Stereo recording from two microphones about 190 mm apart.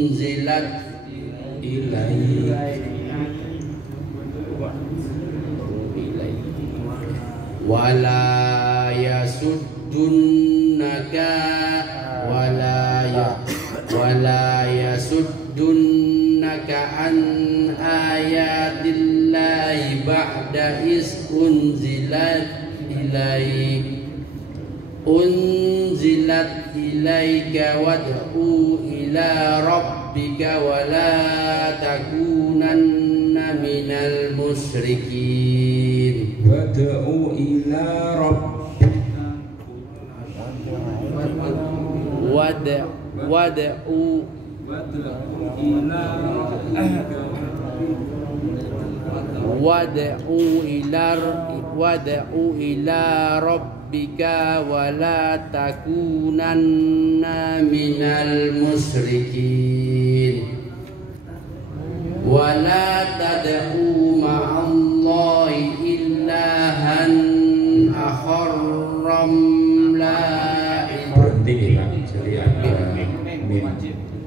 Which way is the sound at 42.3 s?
55° right (ahead or behind).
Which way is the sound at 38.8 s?
55° left (ahead or behind).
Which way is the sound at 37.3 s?
55° left (ahead or behind).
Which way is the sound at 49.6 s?
50° right (ahead or behind).